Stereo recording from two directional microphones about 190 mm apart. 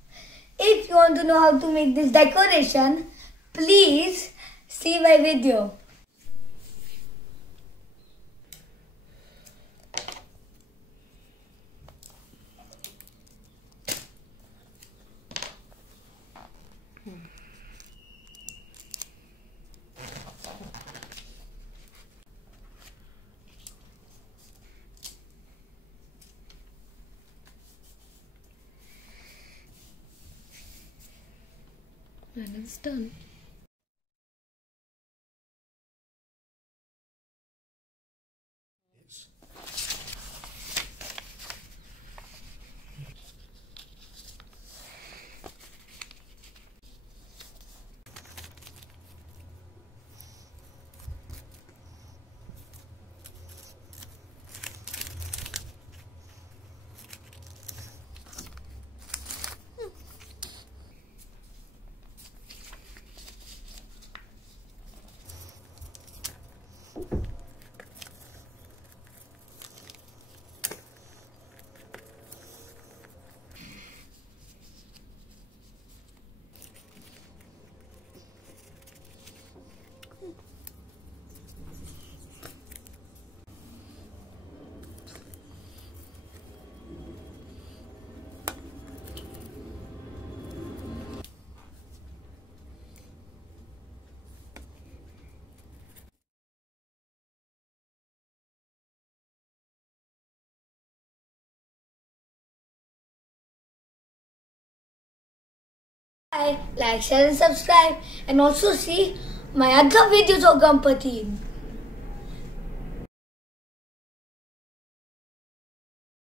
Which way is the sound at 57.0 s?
Centre (ahead or behind).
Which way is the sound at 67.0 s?
Centre (ahead or behind).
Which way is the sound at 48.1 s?
Centre (ahead or behind).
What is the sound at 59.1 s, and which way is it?
Scissors, centre (ahead or behind).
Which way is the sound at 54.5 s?
Centre (ahead or behind).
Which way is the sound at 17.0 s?
50° right (ahead or behind).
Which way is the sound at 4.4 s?
10° right (ahead or behind).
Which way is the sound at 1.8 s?
10° right (ahead or behind).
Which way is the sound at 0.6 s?
10° right (ahead or behind).